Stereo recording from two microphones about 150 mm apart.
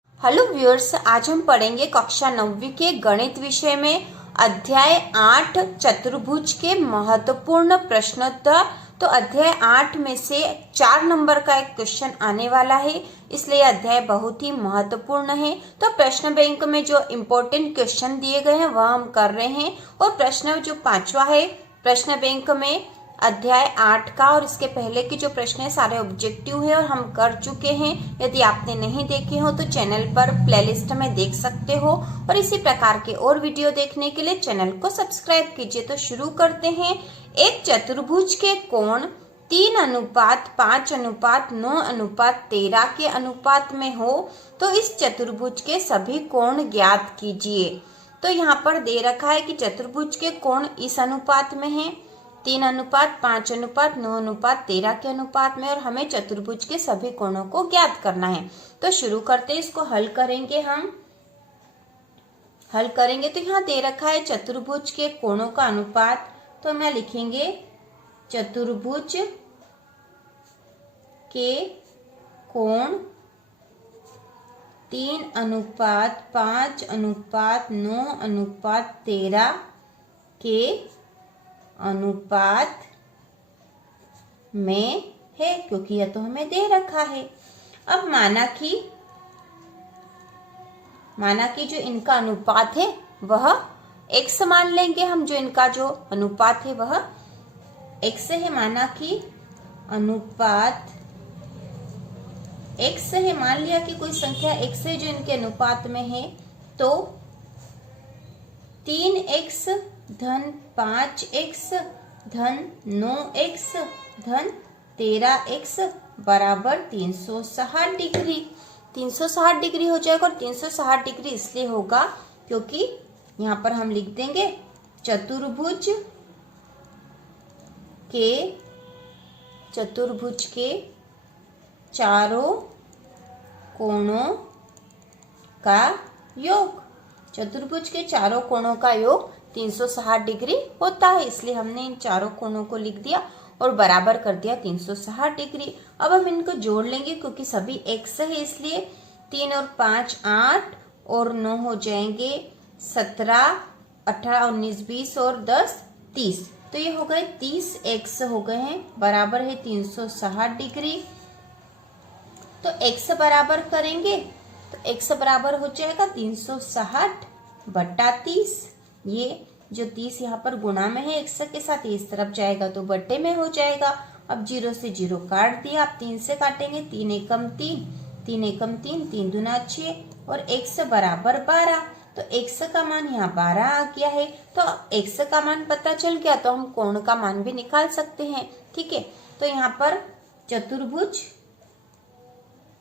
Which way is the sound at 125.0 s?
40° right (ahead or behind).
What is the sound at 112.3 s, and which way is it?
A woman's voice, 40° right (ahead or behind).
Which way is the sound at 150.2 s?
35° right (ahead or behind).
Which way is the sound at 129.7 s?
30° right (ahead or behind).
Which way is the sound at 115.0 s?
35° right (ahead or behind).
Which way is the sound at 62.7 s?
35° right (ahead or behind).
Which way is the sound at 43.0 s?
20° right (ahead or behind).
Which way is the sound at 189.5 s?
40° right (ahead or behind).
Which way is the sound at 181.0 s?
45° right (ahead or behind).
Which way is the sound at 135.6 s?
50° right (ahead or behind).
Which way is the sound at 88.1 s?
40° right (ahead or behind).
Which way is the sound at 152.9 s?
35° right (ahead or behind).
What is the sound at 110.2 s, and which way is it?
A woman's voice, 40° right (ahead or behind).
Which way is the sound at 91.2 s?
40° right (ahead or behind).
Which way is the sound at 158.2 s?
40° right (ahead or behind).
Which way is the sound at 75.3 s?
40° right (ahead or behind).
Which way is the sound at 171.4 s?
35° right (ahead or behind).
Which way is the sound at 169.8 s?
40° right (ahead or behind).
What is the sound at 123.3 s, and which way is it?
A woman's voice, 45° right (ahead or behind).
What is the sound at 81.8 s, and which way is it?
Speech, 40° right (ahead or behind).